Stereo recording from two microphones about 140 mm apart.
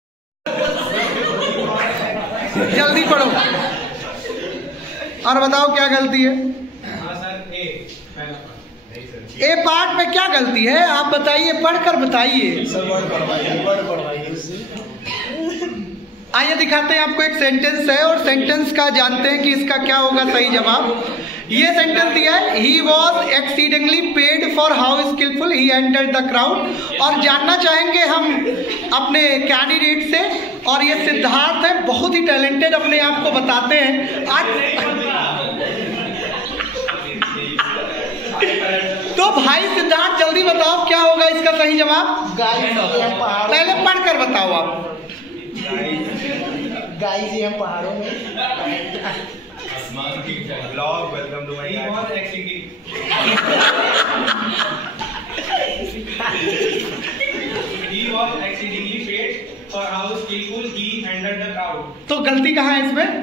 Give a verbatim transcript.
जल्दी पढ़ो और बताओ क्या गलती है। ए पार्ट में क्या गलती है आप बताइए, पढ़कर बताइए। आइए दिखाते हैं आपको। एक सेंटेंस है और सेंटेंस का जानते हैं कि इसका क्या होगा सही जवाब। ये सेंटेंस दिया है, he was exceedingly paid for how skilful he entered the crowd. और जानना चाहेंगे हम अपने कैंडिडेट से, और ये सिद्धार्थ है, बहुत ही टैलेंटेड अपने आप को बताते हैं आज। तो भाई सिद्धार्थ जल्दी बताओ क्या होगा इसका सही जवाब। पहले पढ़कर बताओ आप। गाइस ये हम पहाड़ों में आसमान की ब्लॉग वेलकम टू माय बहुत acting. He was exceedingly paid for how skillful he handled the crowd। तो गलती कहाँ है इसमें?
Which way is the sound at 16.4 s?
15° left (ahead or behind).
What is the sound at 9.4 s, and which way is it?
A woman's voice, 10° left (ahead or behind).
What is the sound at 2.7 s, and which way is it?
Speech, 5° left (ahead or behind).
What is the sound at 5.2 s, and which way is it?
A woman's voice, 10° left (ahead or behind).